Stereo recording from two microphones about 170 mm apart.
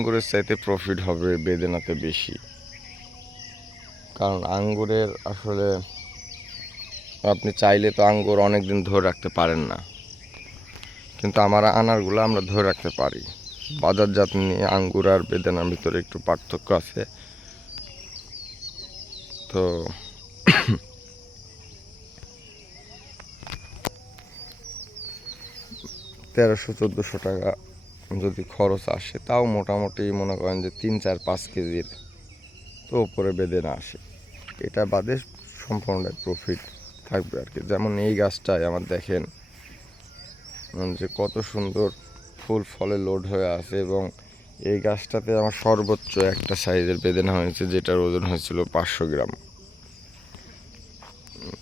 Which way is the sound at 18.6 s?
75° right (ahead or behind).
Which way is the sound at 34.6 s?
15° left (ahead or behind).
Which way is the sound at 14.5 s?
25° right (ahead or behind).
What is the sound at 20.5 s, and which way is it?
Cough, 5° right (ahead or behind).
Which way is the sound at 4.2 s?
25° right (ahead or behind).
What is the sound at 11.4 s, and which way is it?
Speech, 15° right (ahead or behind).